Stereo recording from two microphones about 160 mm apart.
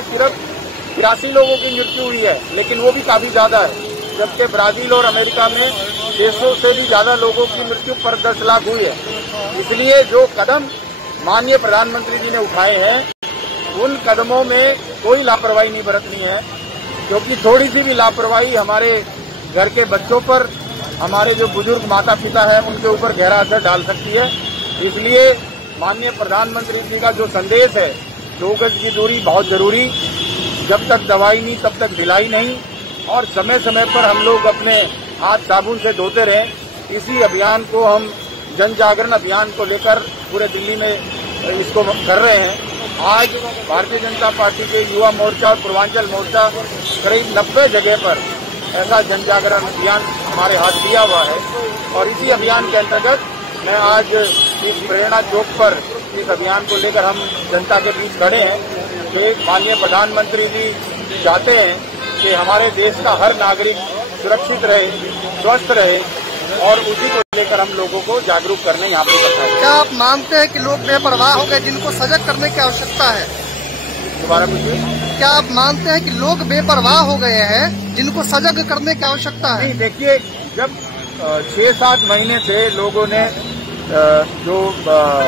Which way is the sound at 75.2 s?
25° right (ahead or behind).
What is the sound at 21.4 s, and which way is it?
Speech, 35° right (ahead or behind).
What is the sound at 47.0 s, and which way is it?
Speech, 30° right (ahead or behind).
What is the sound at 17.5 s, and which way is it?
Speech, 30° right (ahead or behind).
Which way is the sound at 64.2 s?
30° right (ahead or behind).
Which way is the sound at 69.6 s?
20° right (ahead or behind).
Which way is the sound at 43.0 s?
30° right (ahead or behind).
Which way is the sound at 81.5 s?
35° right (ahead or behind).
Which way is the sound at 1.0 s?
30° right (ahead or behind).